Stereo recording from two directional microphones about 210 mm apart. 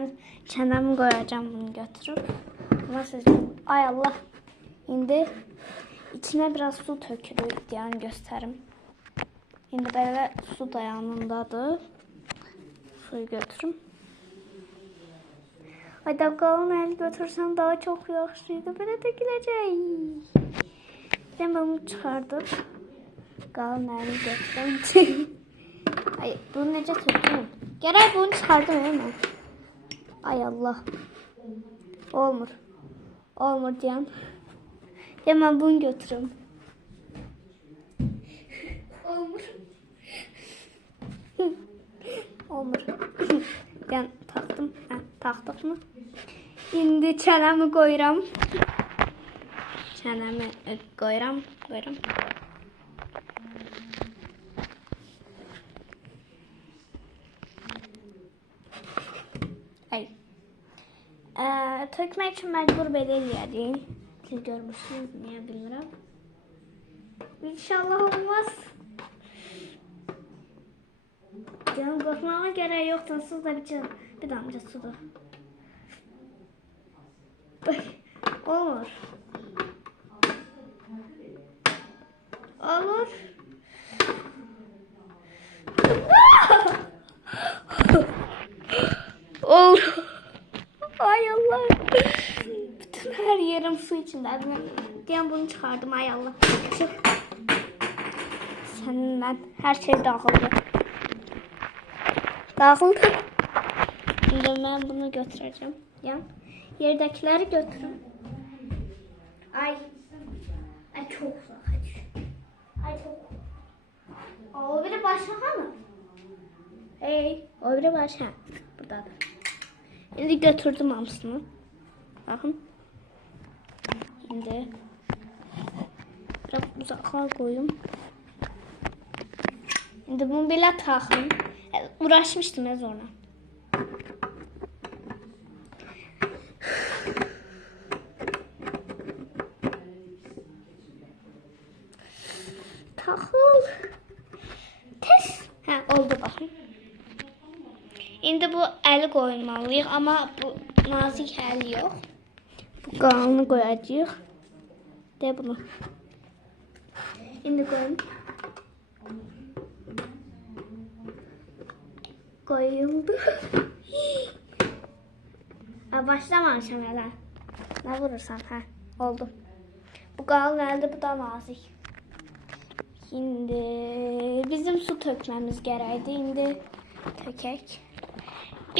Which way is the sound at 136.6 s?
55° left (ahead or behind).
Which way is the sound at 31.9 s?
15° right (ahead or behind).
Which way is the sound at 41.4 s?
15° right (ahead or behind).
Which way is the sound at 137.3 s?
50° left (ahead or behind).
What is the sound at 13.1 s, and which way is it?
A woman's voice, 10° left (ahead or behind).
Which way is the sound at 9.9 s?
Centre (ahead or behind).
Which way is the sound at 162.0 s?
50° left (ahead or behind).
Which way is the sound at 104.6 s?
25° left (ahead or behind).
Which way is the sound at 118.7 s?
50° left (ahead or behind).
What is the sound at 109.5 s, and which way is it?
A woman's voice, 50° left (ahead or behind).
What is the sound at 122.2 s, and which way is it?
Speech, 35° left (ahead or behind).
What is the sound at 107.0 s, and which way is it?
A woman's voice, 45° left (ahead or behind).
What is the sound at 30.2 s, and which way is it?
A woman's voice, 20° right (ahead or behind).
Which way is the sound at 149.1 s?
20° right (ahead or behind).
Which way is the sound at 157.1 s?
45° left (ahead or behind).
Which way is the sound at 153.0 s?
15° left (ahead or behind).